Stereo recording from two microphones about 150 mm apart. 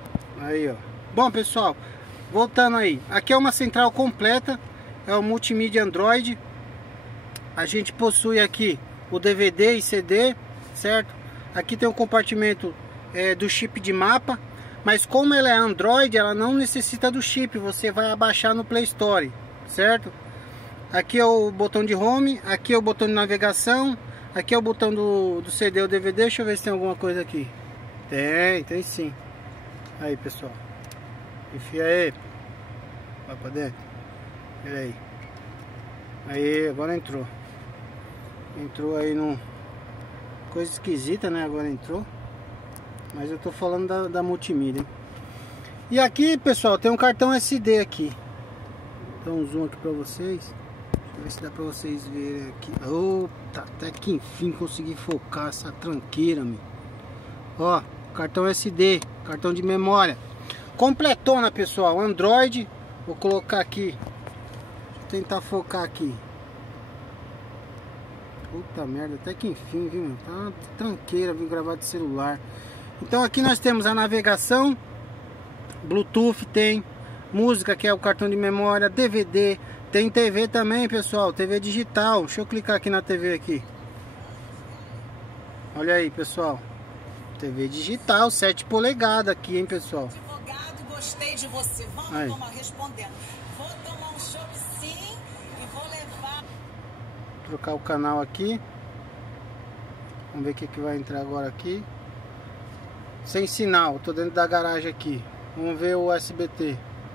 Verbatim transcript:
Aí, ó. Bom, pessoal, voltando aí. Aqui é uma central completa. É o multimídia Android. A gente possui aqui o D V D e C D, certo? Aqui tem um compartimento é, do chip de mapa. Mas como ela é Android, ela não necessita do chip. Você vai abaixar no Play Store, certo? Aqui é o botão de home. Aqui é o botão de navegação. Aqui é o botão do, do C D ou D V D. Deixa eu ver se tem alguma coisa aqui. Tem, tem sim. Aí, pessoal. Enfia aí. Vai pra dentro. Pera aí. Aí, agora entrou. Entrou aí num... Coisa esquisita, né? Agora entrou. Mas eu tô falando da, da multimídia, hein? E aqui, pessoal, tem um cartão S D aqui. Vou dar um zoom aqui pra vocês. Deixa eu ver se dá pra vocês verem aqui. Opa, até que enfim consegui focar essa tranqueira, meu. Ó, cartão S D, cartão de memória. Completona, pessoal, Android. Vou colocar aqui. Deixa eu tentar focar aqui. Puta merda, até que enfim, viu, meu? Tá uma tranqueira, vim gravar de celular. Então aqui nós temos a navegação, Bluetooth tem, música que é o cartão de memória, D V D, tem T V também, pessoal, T V digital. Deixa eu clicar aqui na T V aqui. Olha aí, pessoal. T V digital, sete polegadas aqui, hein, pessoal. Advogado, gostei de você. Vamos aí. Tomar respondendo. Vou tomar um chopp sim e vou levar. Trocar o canal aqui. Vamos ver o que que vai entrar agora aqui. Sem sinal, tô dentro da garagem aqui. Vamos ver o S B T.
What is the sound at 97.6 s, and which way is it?
Speech, 20° left (ahead or behind).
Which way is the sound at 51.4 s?
15° left (ahead or behind).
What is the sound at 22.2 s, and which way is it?
Speech, 5° left (ahead or behind).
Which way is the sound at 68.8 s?
15° left (ahead or behind).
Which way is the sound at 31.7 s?
10° left (ahead or behind).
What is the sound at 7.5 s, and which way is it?
Speech, 10° left (ahead or behind).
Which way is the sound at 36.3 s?
10° left (ahead or behind).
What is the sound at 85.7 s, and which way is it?
Speech, 15° left (ahead or behind).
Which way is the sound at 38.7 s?
15° left (ahead or behind).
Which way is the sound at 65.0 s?
15° left (ahead or behind).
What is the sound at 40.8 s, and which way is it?
Speech, 10° left (ahead or behind).